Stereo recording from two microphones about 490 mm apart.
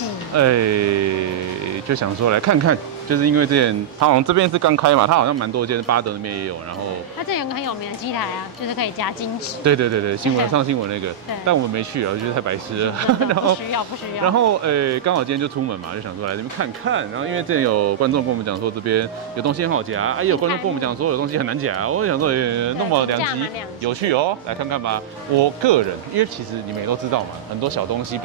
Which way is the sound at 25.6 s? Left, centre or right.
Right.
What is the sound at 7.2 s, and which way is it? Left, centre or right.
Speech, left.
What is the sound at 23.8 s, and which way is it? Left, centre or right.
Speech, right.